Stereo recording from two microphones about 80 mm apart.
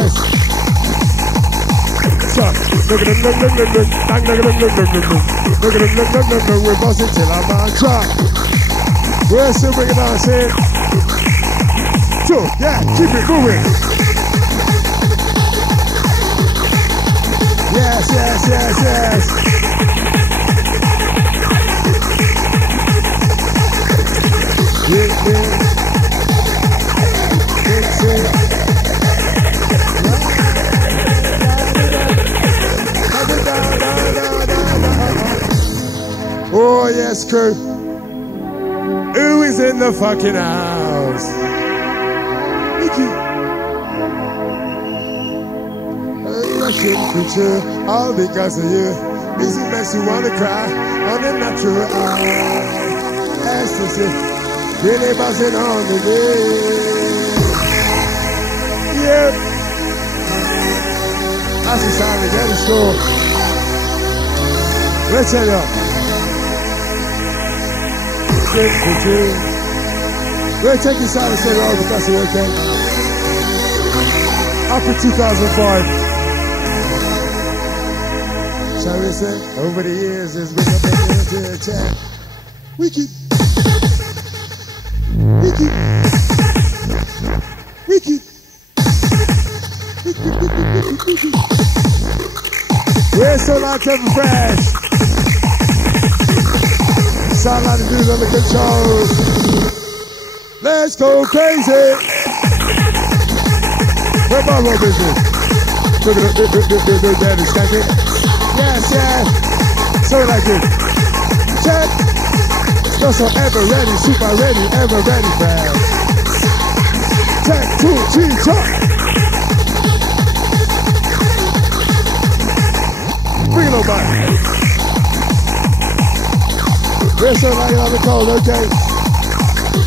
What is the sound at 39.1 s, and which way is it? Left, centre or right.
Music, right.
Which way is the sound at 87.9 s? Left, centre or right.
Right.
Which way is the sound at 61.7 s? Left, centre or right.
Right.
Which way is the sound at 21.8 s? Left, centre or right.
Right.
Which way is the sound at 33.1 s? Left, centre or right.
Right.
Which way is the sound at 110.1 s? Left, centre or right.
Right.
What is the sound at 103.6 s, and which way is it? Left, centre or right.
Speech, right.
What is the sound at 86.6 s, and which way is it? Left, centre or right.
Music, right.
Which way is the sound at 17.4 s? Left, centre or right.
Right.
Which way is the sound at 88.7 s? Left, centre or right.
Right.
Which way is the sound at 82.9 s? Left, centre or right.
Right.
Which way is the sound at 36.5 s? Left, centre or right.
Right.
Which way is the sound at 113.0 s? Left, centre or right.
Right.